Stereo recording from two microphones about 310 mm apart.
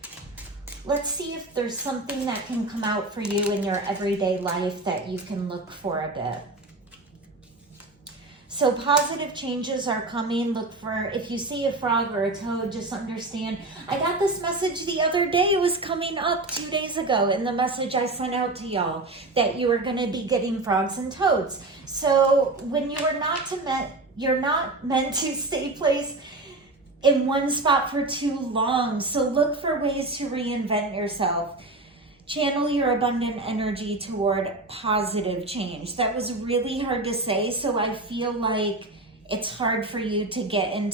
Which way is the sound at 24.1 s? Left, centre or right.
Centre.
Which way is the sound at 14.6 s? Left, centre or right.
Centre.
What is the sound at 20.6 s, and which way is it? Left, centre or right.
A woman's voice, centre.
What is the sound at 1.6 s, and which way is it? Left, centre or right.
A woman's voice, centre.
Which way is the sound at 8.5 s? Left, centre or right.
Centre.